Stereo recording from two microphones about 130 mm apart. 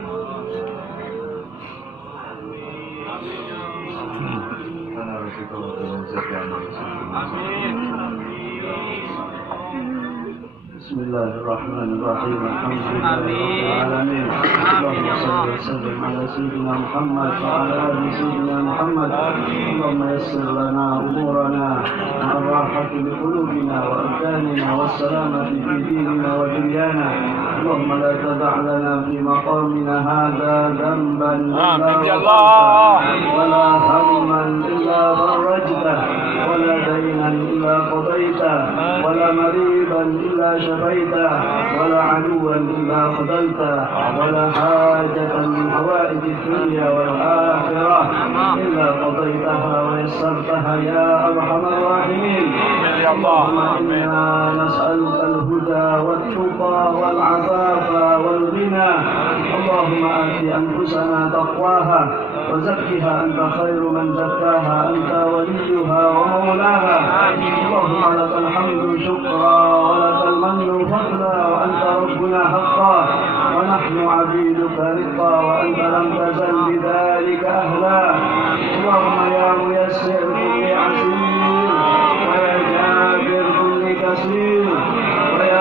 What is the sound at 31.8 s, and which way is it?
A man's voice, 20° right (ahead or behind).